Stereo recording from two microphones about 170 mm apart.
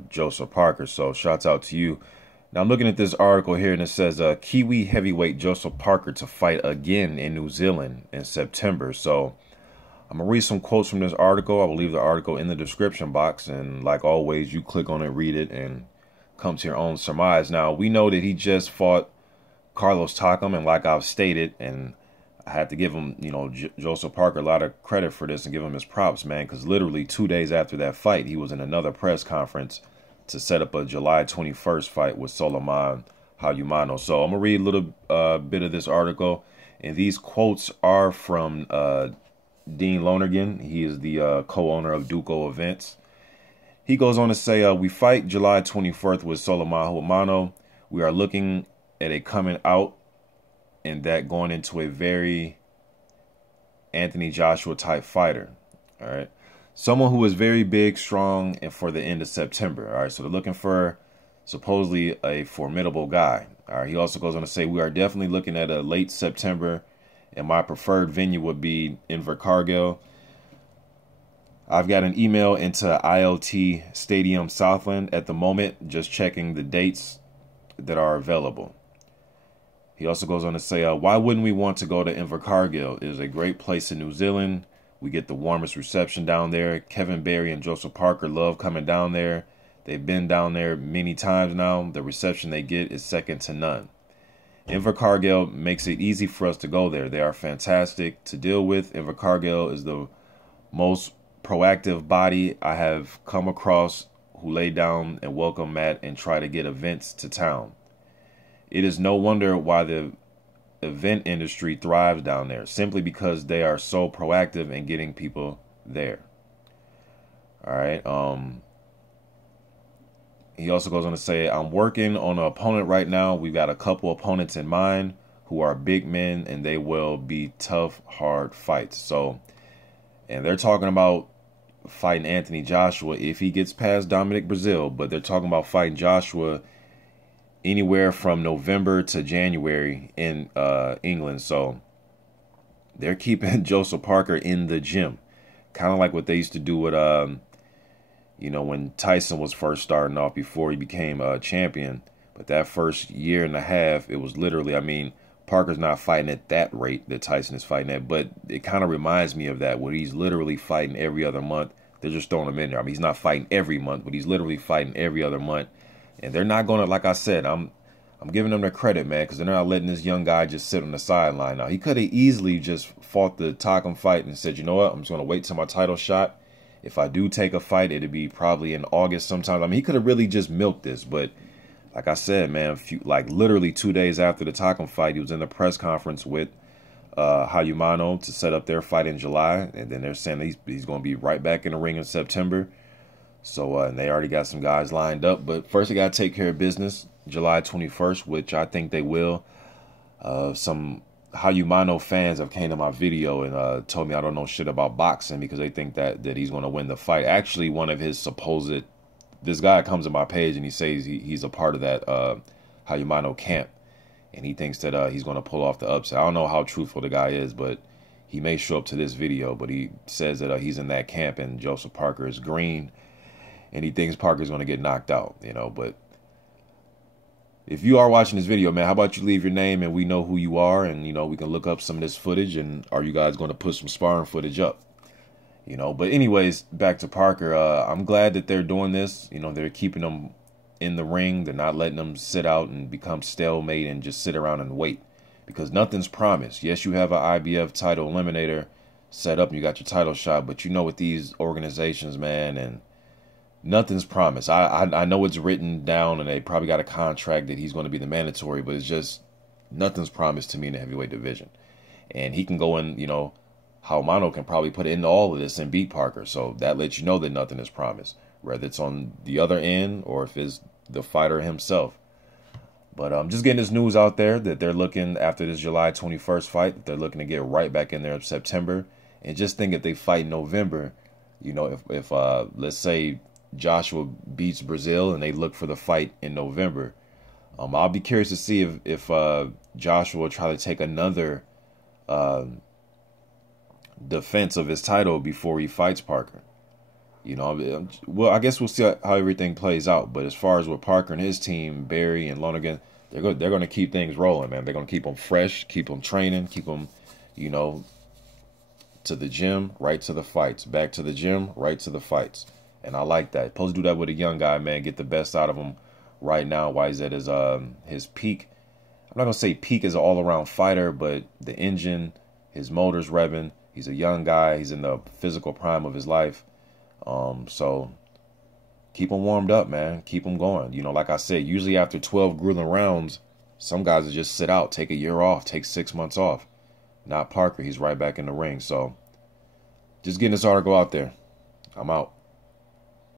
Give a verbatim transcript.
Joseph Parker. So shouts out to you. Now I'm looking at this article here, and it says uh, Kiwi heavyweight Joseph Parker to fight again in New Zealand in September. So I'm going to read some quotes from this article. I will leave the article in the description box. And like always, you click on it, read it, and come to your own surmise. Now, we know that he just fought Carlos Takam. And like I've stated, and I have to give him, you know, J Joseph Parker a lot of credit for this and give him his props, man. Because literally two days after that fight, he was in another press conference to set up a July twenty-first fight with Soliman Haumano. So I'm going to read a little uh, bit of this article. And these quotes are from uh, Dean Lonergan. He is the uh, co-owner of Duco Events. He goes on to say, uh, we fight July twenty-first with Soliman Haumano. We are looking at a coming out and that going into a very Anthony Joshua type fighter. All right. Someone who is very big, strong, and for the end of September. All right. So they're looking for supposedly a formidable guy. All right. He also goes on to say, we are definitely looking at a late September, and my preferred venue would be Invercargill. I've got an email into I L T Stadium Southland at the moment, just checking the dates that are available. He also goes on to say, uh, why wouldn't we want to go to Invercargill? It is a great place in New Zealand. We get the warmest reception down there. Kevin Barry and Joseph Parker love coming down there. They've been down there many times now. The reception they get is second to none. Invercargill makes it easy for us to go there. They are fantastic to deal with. Invercargill is the most proactive body I have come across who lay down and welcome Matt and try to get events to town. It is no wonder why the event industry thrives down there, simply because they are so proactive in getting people there. All right. Um, he also goes on to say, I'm working on an opponent right now. We've got a couple opponents in mind who are big men, and they will be tough, hard fights. So, and they're talking about fighting Anthony Joshua if he gets past Dominic Brazil, but they're talking about fighting Joshua anywhere from November to January in uh, England. So they're keeping Joseph Parker in the gym, kind of like what they used to do with, um, you know, when Tyson was first starting off before he became a champion. But that first year and a half, it was literally, I mean, Parker's not fighting at that rate that Tyson is fighting at, but it kind of reminds me of that, where he's literally fighting every other month. They're just throwing him in there. I mean, he's not fighting every month, but he's literally fighting every other month. And they're not going to, like I said, I'm I'm giving them their credit, man, because they're not letting this young guy just sit on the sideline. Now, he could have easily just fought the Takam fight and said, you know what, I'm just going to wait till my title shot. If I do take a fight, it'll be probably in August sometime. I mean, he could have really just milked this, but like I said, man, a few, like literally two days after the Takam fight, he was in the press conference with uh, Hayumano to set up their fight in July. And then they're saying he's, he's going to be right back in the ring in September. So, uh, and they already got some guys lined up. But first, they got to take care of business July twenty-first, which I think they will. Uh, some Hayumano fans have came to my video and uh, told me I don't know shit about boxing because they think that, that he's going to win the fight. Actually, one of his supposed... This guy comes to my page and he says he, he's a part of that uh, Hayumano camp. And he thinks that uh, he's going to pull off the upset. I don't know how truthful the guy is, but he may show up to this video. But he says that uh, he's in that camp and Joseph Parker is green. And he thinks Parker's going to get knocked out, you know. But if you are watching this video, man, how about you leave your name and we know who you are. And, you know, we can look up some of this footage. And are you guys going to put some sparring footage up? You know, but anyways, back to Parker. Uh, I'm glad that they're doing this. You know, they're keeping them in the ring. They're not letting them sit out and become stalemate and just sit around and wait. Because nothing's promised. Yes, you have an I B F title eliminator set up and you got your title shot. But you know with these organizations, man, and nothing's promised. I, I, I know it's written down and they probably got a contract that he's going to be the mandatory. But it's just nothing's promised to me in the heavyweight division. And he can go in, you know, Hayumano can probably put into all of this and beat Parker. So that lets you know that nothing is promised. Whether it's on the other end or if it's the fighter himself. But I'm um, just getting this news out there that they're looking, after this July twenty-first fight, that they're looking to get right back in there in September. And just think if they fight in November, you know, if, if uh, let's say Joshua beats Brazil and they look for the fight in November, um, I'll be curious to see if, if uh, Joshua will try to take another... Uh, defense of his title before he fights Parker. You know, well, I guess we'll see how everything plays out. But as far as with Parker and his team, Barry and Lonergan, they're going they're going to keep things rolling, man. They're going to keep them fresh, keep them training, keep them, you know, to the gym, right to the fights, back to the gym, right to the fights. And I like that. Supposed to do that with a young guy, man. Get the best out of him right now while he's at his um his peak. I'm not gonna say peak as an all around fighter, but the engine, his motor's revving. He's a young guy. He's in the physical prime of his life. Um, so keep him warmed up, man. Keep him going. You know, like I said, usually after twelve grueling rounds, some guys will just sit out, take a year off, take six months off. Not Parker. He's right back in the ring. So just getting this article out there. I'm out.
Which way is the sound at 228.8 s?
20° right (ahead or behind).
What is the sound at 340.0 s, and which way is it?
Speech, 20° right (ahead or behind).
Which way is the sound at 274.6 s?
15° right (ahead or behind).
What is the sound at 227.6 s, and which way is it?
Speech, 20° right (ahead or behind).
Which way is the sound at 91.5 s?
15° right (ahead or behind).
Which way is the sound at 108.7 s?
15° right (ahead or behind).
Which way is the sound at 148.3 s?
10° right (ahead or behind).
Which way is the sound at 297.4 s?
20° right (ahead or behind).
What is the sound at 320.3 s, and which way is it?
Speech, 20° right (ahead or behind).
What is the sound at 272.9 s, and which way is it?
Speech, 15° right (ahead or behind).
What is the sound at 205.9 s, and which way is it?
Speech, 20° right (ahead or behind).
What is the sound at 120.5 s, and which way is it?
Speech, 15° right (ahead or behind).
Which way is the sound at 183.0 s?
15° right (ahead or behind).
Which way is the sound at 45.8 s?
15° right (ahead or behind).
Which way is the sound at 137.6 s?
15° right (ahead or behind).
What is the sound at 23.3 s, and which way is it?
Speech, 10° right (ahead or behind).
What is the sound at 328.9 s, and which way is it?
Speech, 20° right (ahead or behind).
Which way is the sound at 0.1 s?
15° right (ahead or behind).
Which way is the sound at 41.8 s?
20° right (ahead or behind).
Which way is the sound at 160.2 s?
15° right (ahead or behind).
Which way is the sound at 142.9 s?
15° right (ahead or behind).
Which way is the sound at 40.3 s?
50° left (ahead or behind).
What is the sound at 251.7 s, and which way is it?
Speech, 20° right (ahead or behind).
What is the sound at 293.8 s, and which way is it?
Speech, 20° right (ahead or behind).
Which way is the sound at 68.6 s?
20° right (ahead or behind).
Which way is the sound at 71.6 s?
20° right (ahead or behind).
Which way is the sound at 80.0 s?
15° right (ahead or behind).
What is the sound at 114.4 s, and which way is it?
Speech, 15° right (ahead or behind).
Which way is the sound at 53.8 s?
15° right (ahead or behind).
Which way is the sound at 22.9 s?
15° right (ahead or behind).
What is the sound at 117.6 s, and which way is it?
Speech, 15° right (ahead or behind).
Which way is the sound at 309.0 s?
25° right (ahead or behind).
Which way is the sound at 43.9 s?
15° right (ahead or behind).